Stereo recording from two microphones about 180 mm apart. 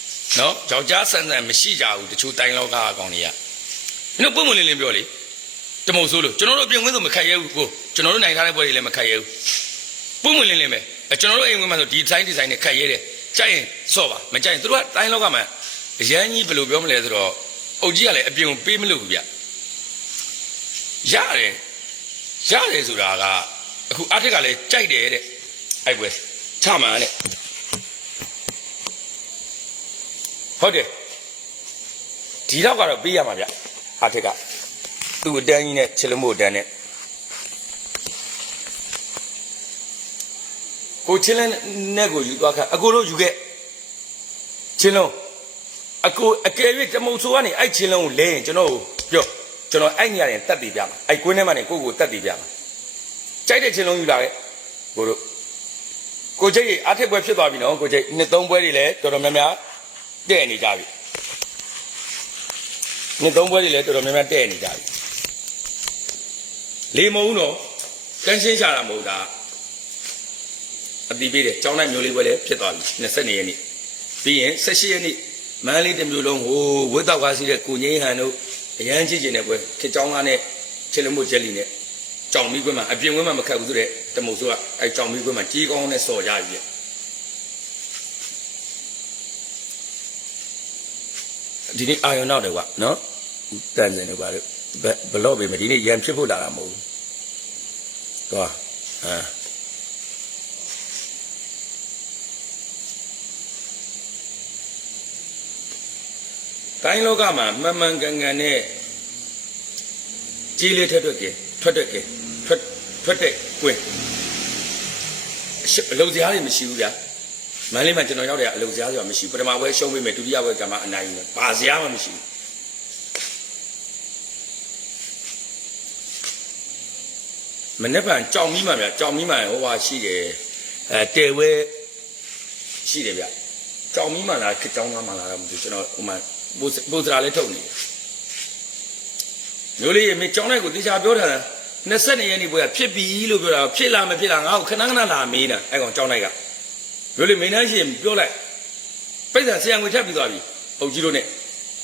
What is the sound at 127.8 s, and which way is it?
A man's voice, 5° left (ahead or behind).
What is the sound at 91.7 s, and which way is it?
A man's voice, centre (ahead or behind).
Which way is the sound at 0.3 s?
Centre (ahead or behind).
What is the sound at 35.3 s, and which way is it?
Speech, centre (ahead or behind).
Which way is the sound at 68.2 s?
Centre (ahead or behind).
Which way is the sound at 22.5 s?
5° right (ahead or behind).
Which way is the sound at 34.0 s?
15° left (ahead or behind).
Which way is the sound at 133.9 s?
10° left (ahead or behind).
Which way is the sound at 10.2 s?
Centre (ahead or behind).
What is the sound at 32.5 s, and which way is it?
Speech, centre (ahead or behind).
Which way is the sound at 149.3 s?
Centre (ahead or behind).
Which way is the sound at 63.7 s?
Centre (ahead or behind).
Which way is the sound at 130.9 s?
Centre (ahead or behind).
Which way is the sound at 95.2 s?
20° left (ahead or behind).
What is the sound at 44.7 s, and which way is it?
A man's voice, centre (ahead or behind).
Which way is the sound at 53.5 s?
Centre (ahead or behind).